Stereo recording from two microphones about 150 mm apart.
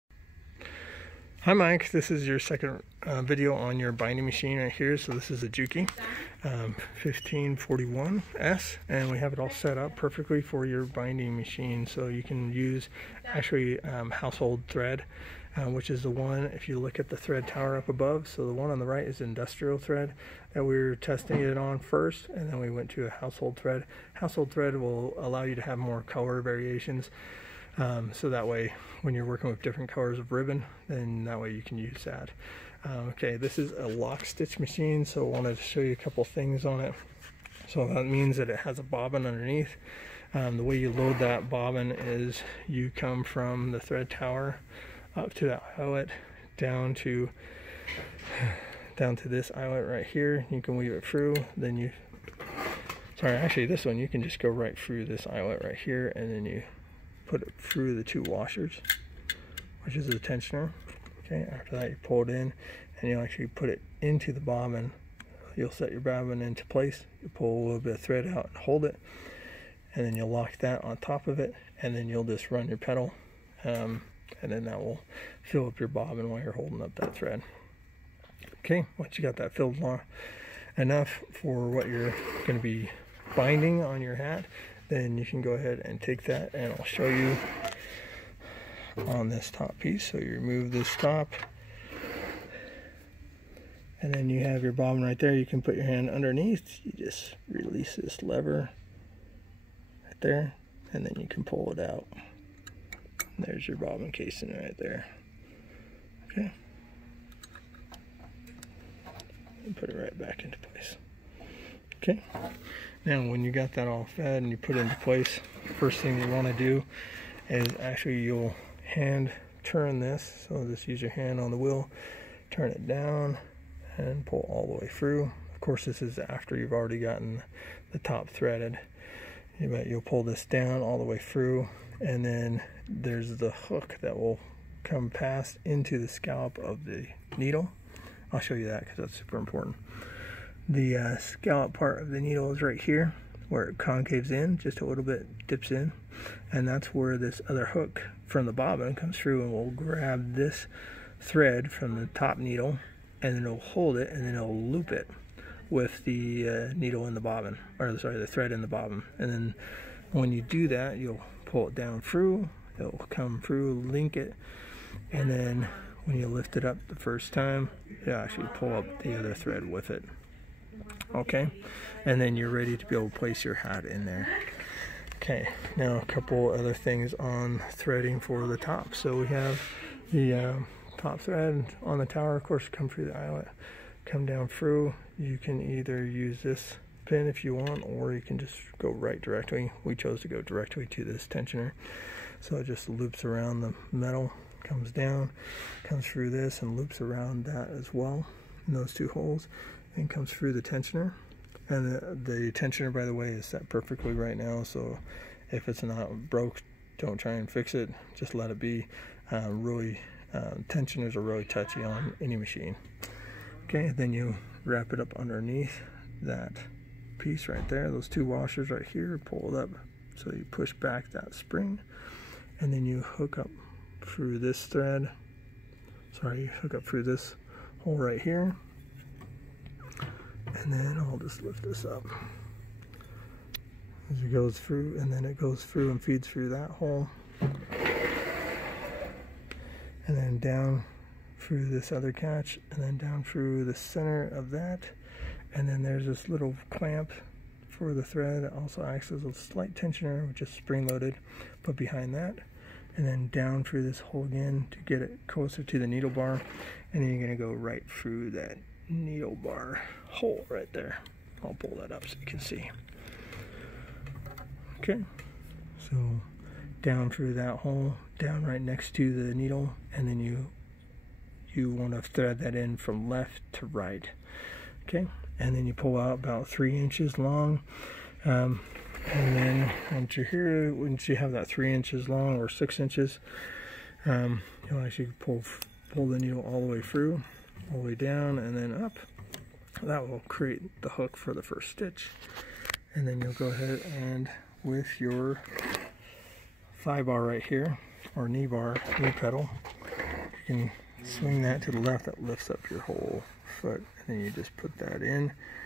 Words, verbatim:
Hi Mike, this is your second uh, video on your binding machine right here. So this is a Juki um, fifteen forty-one S, and we have it all set up perfectly for your binding machine. So you can use actually um, household thread, uh, which is the one, if you look at the thread tower up above, so the one on the right is industrial thread that we were testing it on first, and then we went to a household thread. Household thread will allow you to have more color variations. Um, so that way when you're working with different colors of ribbon, then that way you can use that. Uh, okay, this is a lock stitch machine, so I wanted to show you a couple things on it. So that means that it has a bobbin underneath. Um, the way you load that bobbin is you come from the thread tower up to that eyelet down to down to this eyelet right here. You can weave it through, then you sorry actually this one you can just go right through this eyelet right here, and then you put it through the two washers, which is the tensioner. Okay, after that you pull it in and you actually put it into the bobbin. You'll set your bobbin into place, you pull a little bit of thread out and hold it, and then you'll lock that on top of it, and then you'll just run your pedal, um, and then that will fill up your bobbin while you're holding up that thread. Okay, once you got that filled long enough for what you're going to be binding on your hat, then you can go ahead and take that, and I'll show you on this top piece. So you remove this top, and then you have your bobbin right there. You can put your hand underneath, you just release this lever right there, and then you can pull it out. And there's your bobbin casing right there. Okay, and put it right back into place. Okay, now when you got that all fed and you put it into place, the first thing you want to do is actually you'll hand turn this. So just use your hand on the wheel, turn it down and pull all the way through. Of course this is after you've already gotten the top threaded. You'll pull this down all the way through, and then there's the hook that will come past into the scallop of the needle. I'll show you that because that's super important. The uh, scallop part of the needle is right here where it concaves in, just a little bit dips in, and that's where this other hook from the bobbin comes through and will grab this thread from the top needle, and then it'll hold it, and then it'll loop it with the uh, needle in the bobbin, or sorry, the thread in the bobbin. And then when you do that, you'll pull it down through, it'll come through, link it, and then when you lift it up the first time, you'll actually pull up the other thread with it. Okay, and then you're ready to be able to place your hat in there. Okay, now a couple other things on threading for the top. So we have the uh, top thread on the tower, of course, come through the eyelet, come down through. You can either use this pin if you want, or you can just go right directly. We chose to go directly to this tensioner. So it just loops around the metal, comes down, comes through this and loops around that as well in those two holes, and comes through the tensioner. And the, the tensioner, by the way, is set perfectly right now, so if it's not broke, don't try and fix it, just let it be. Uh, really, uh, tensioners are really touchy on any machine. Okay, then you wrap it up underneath that piece right there, those two washers right here, pull it up so you push back that spring, and then you hook up through this thread, sorry, you hook up through this hole right here. And then I'll just lift this up as it goes through, and then it goes through and feeds through that hole, and then down through this other catch, and then down through the center of that, and then there's this little clamp for the thread that also acts as a slight tensioner, which is spring loaded, put behind that, and then down through this hole again to get it closer to the needle bar, and then you're going to go right through that needle bar hole right there. I'll pull that up so you can see. Okay, so down through that hole, down right next to the needle, and then you you want to thread that in from left to right. Okay, and then you pull out about three inches long, um, and then once you're here, once you have that three inches long or six inches, um, you'll actually pull pull the needle all the way through, all the way down and then up. That will create the hook for the first stitch, and then you'll go ahead and with your thigh bar right here, or knee bar, knee pedal, you can swing that to the left. That lifts up your whole foot, and then you just put that in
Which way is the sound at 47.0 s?
10° left (ahead or behind).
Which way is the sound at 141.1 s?
15° left (ahead or behind).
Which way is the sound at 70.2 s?
15° left (ahead or behind).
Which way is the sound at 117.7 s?
10° left (ahead or behind).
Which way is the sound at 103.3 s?
5° right (ahead or behind).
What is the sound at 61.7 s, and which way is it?
Speech, centre (ahead or behind).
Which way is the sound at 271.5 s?
15° left (ahead or behind).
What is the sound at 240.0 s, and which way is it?
Speech, 20° left (ahead or behind).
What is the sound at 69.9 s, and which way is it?
Speech, centre (ahead or behind).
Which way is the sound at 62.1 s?
15° left (ahead or behind).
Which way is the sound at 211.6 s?
20° left (ahead or behind).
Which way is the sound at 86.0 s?
Centre (ahead or behind).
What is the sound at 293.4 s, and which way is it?
Speech, 20° left (ahead or behind).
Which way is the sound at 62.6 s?
5° left (ahead or behind).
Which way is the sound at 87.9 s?
15° left (ahead or behind).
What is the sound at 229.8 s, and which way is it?
Speech, 20° left (ahead or behind).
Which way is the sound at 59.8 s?
20° left (ahead or behind).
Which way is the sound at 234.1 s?
20° left (ahead or behind).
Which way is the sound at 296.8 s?
10° left (ahead or behind).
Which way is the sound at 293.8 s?
10° left (ahead or behind).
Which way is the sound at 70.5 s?
15° left (ahead or behind).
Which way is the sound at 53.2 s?
5° left (ahead or behind).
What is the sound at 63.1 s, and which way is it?
Speech, 15° left (ahead or behind).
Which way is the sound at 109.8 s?
5° right (ahead or behind).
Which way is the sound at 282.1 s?
15° left (ahead or behind).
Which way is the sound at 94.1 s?
10° right (ahead or behind).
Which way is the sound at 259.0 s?
10° left (ahead or behind).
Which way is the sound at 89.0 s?
20° left (ahead or behind).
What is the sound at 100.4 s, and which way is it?
Speech, 5° right (ahead or behind).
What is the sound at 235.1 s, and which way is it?
Speech, 20° left (ahead or behind).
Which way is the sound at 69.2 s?
10° left (ahead or behind).